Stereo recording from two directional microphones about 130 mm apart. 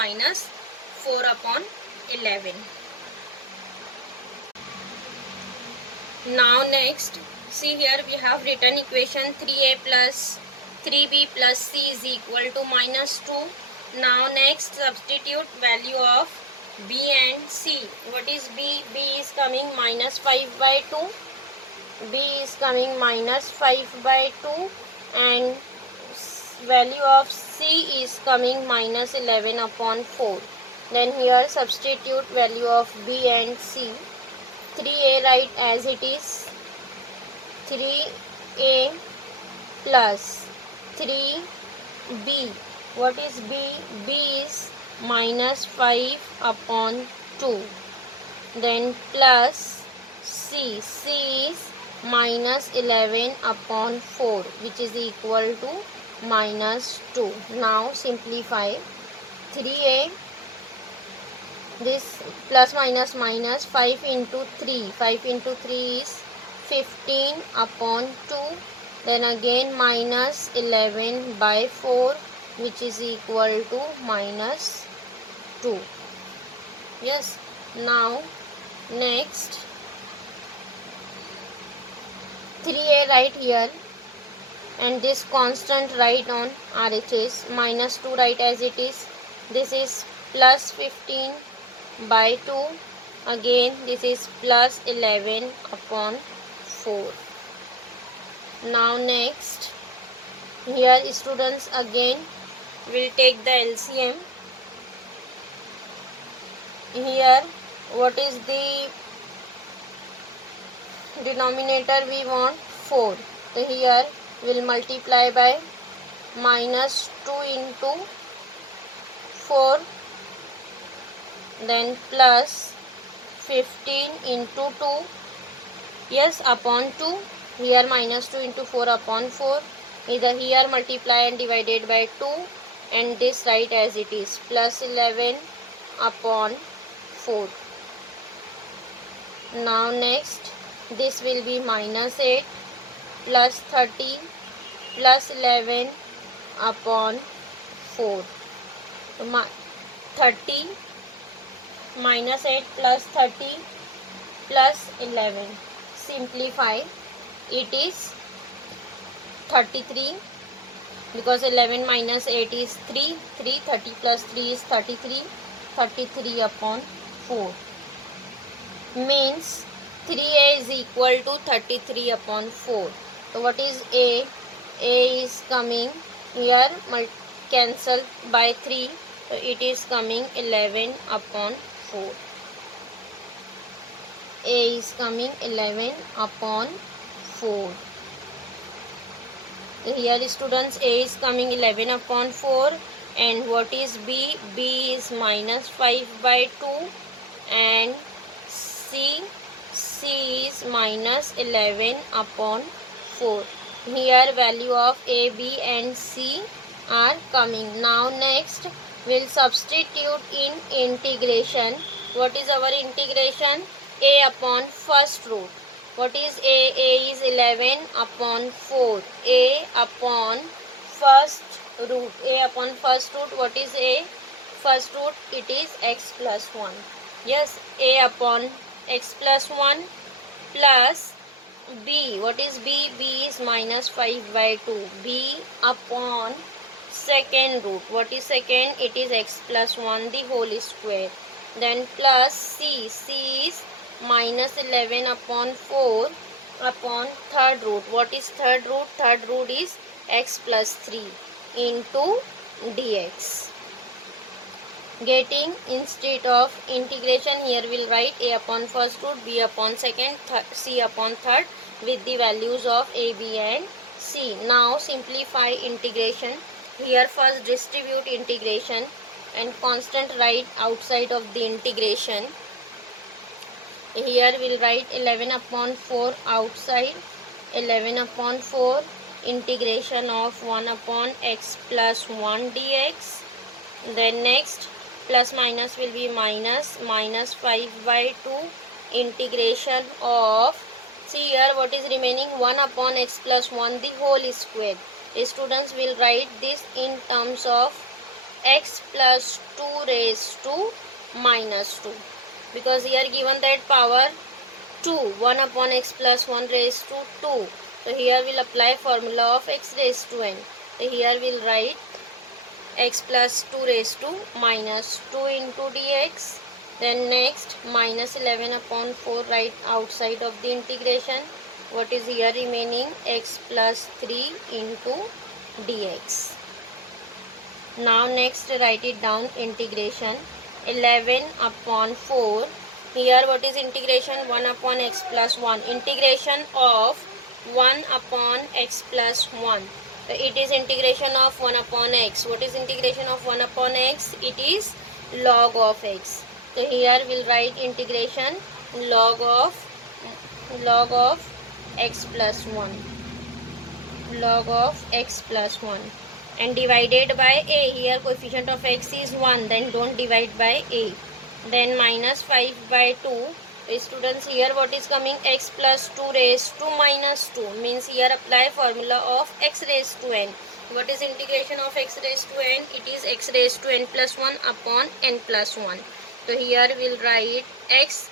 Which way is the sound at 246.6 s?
25° right (ahead or behind).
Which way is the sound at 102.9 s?
90° right.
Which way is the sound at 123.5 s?
40° right (ahead or behind).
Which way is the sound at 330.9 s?
55° right (ahead or behind).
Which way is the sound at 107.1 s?
40° right (ahead or behind).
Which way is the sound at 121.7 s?
40° right (ahead or behind).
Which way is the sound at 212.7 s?
50° right (ahead or behind).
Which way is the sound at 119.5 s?
30° right (ahead or behind).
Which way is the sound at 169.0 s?
30° right (ahead or behind).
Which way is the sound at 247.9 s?
60° right (ahead or behind).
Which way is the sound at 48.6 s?
40° right (ahead or behind).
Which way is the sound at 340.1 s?
55° right (ahead or behind).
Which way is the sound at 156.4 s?
35° right (ahead or behind).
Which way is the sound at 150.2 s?
45° right (ahead or behind).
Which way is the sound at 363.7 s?
55° right (ahead or behind).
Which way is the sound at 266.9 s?
90° right.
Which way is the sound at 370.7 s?
90° right.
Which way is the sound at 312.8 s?
90° right.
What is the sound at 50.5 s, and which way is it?
A child's voice, 35° right (ahead or behind).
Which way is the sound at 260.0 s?
60° right (ahead or behind).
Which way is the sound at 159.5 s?
40° right (ahead or behind).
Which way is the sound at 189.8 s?
35° right (ahead or behind).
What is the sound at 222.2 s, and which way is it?
Speech, 30° right (ahead or behind).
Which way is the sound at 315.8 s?
55° right (ahead or behind).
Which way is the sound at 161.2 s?
40° right (ahead or behind).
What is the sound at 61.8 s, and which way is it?
A child's voice, 25° right (ahead or behind).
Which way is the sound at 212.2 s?
45° right (ahead or behind).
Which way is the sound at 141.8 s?
35° right (ahead or behind).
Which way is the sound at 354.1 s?
55° right (ahead or behind).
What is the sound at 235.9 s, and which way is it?
Speech, 25° right (ahead or behind).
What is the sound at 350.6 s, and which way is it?
A woman's voice, 50° right (ahead or behind).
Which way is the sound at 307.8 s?
50° right (ahead or behind).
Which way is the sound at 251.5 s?
50° right (ahead or behind).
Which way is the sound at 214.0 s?
50° right (ahead or behind).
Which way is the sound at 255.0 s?
45° right (ahead or behind).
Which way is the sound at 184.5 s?
35° right (ahead or behind).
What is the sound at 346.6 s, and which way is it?
A woman's voice, 50° right (ahead or behind).